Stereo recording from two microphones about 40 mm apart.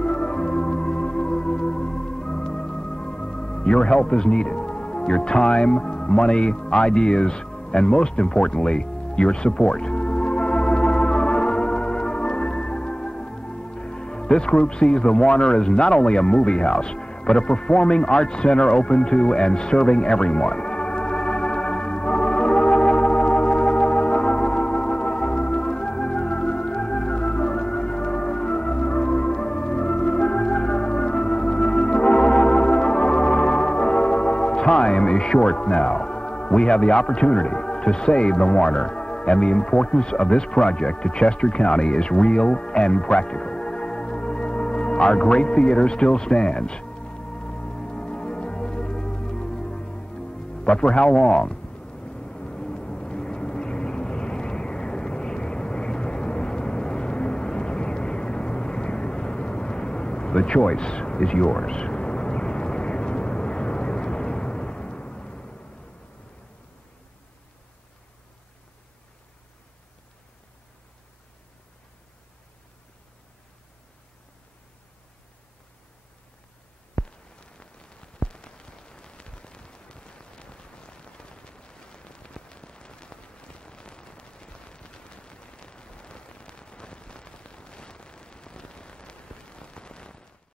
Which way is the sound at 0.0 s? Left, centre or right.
Left.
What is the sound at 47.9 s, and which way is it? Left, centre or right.
Organ, left.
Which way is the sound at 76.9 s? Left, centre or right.
Left.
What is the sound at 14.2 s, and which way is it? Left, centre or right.
Speech, left.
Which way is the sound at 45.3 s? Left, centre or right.
Left.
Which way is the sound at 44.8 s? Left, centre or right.
Left.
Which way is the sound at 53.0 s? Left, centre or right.
Left.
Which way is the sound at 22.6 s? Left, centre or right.
Left.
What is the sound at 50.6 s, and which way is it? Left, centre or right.
Speech, left.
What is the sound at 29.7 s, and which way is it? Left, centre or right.
Organ, left.